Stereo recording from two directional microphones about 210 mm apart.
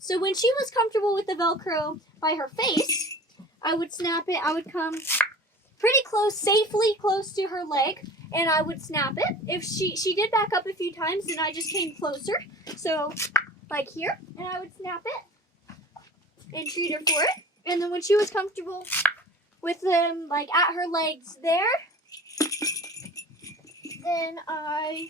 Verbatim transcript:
So when she was comfortable with the Velcro by her face, I would snap it. I would come pretty close, safely close to her leg, and I would snap it. If she, she did back up a few times, then I just came closer. So like here, and I would snap it and treat her for it. And then when she was comfortable with them, like at her legs there, then I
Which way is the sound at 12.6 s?
15° left (ahead or behind).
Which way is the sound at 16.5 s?
15° left (ahead or behind).